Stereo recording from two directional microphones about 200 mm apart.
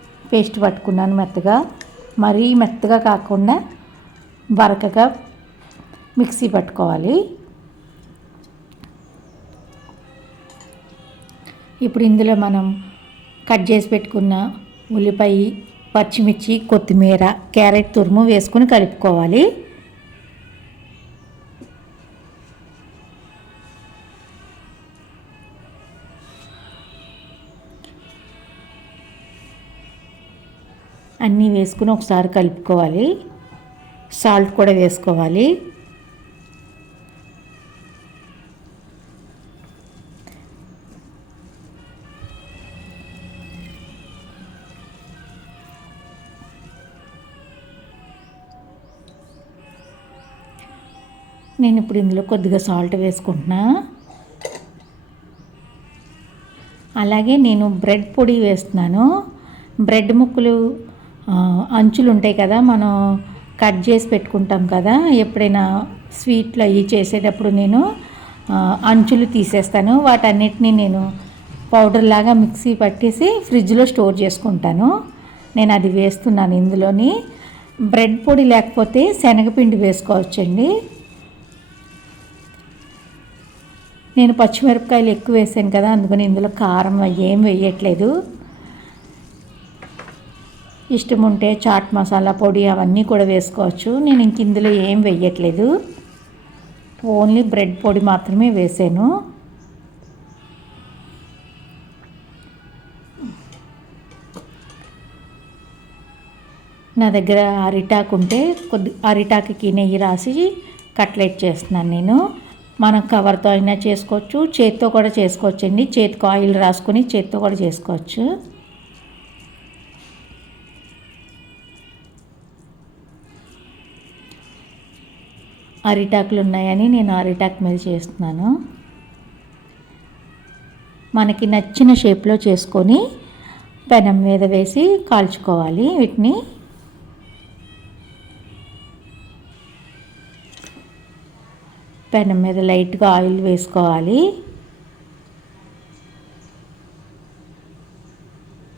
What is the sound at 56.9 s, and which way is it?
A woman's voice, 30° right (ahead or behind).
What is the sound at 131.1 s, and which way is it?
A woman's voice, 30° right (ahead or behind).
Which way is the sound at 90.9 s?
25° right (ahead or behind).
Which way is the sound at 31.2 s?
35° right (ahead or behind).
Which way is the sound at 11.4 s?
20° right (ahead or behind).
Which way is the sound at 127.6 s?
30° right (ahead or behind).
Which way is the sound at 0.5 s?
15° right (ahead or behind).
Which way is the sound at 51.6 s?
30° right (ahead or behind).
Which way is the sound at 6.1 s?
20° right (ahead or behind).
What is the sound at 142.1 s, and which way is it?
A woman's voice, 30° right (ahead or behind).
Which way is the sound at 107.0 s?
30° right (ahead or behind).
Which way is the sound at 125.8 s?
30° right (ahead or behind).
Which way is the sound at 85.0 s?
30° right (ahead or behind).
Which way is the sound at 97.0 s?
25° right (ahead or behind).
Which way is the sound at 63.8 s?
30° right (ahead or behind).